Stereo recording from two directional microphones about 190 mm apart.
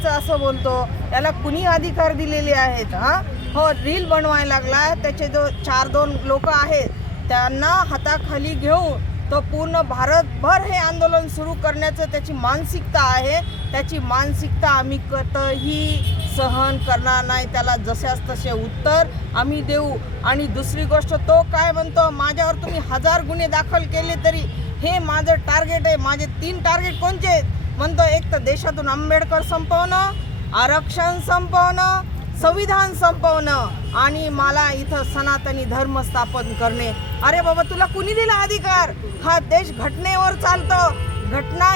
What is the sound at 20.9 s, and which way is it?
Speech, 20° left (ahead or behind).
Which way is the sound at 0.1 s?
10° left (ahead or behind).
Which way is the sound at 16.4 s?
20° left (ahead or behind).